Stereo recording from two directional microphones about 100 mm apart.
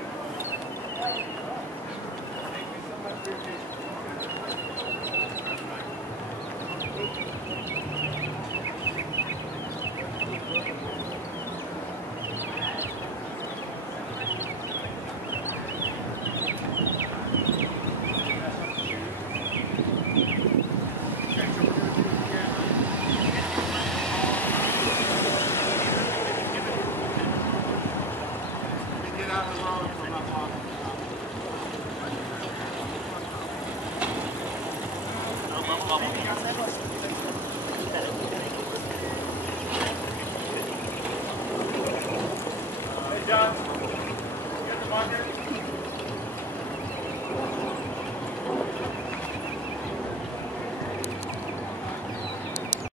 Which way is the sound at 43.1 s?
25° left (ahead or behind).